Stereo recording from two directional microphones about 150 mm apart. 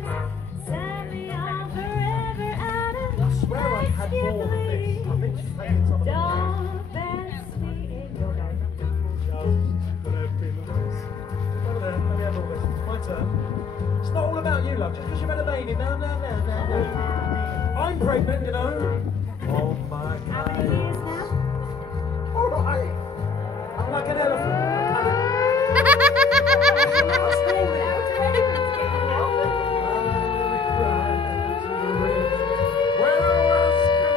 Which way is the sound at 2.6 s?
20° left (ahead or behind).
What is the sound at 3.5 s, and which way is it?
Speech, 25° left (ahead or behind).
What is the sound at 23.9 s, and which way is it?
Civil defense siren, 25° left (ahead or behind).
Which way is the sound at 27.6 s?
25° left (ahead or behind).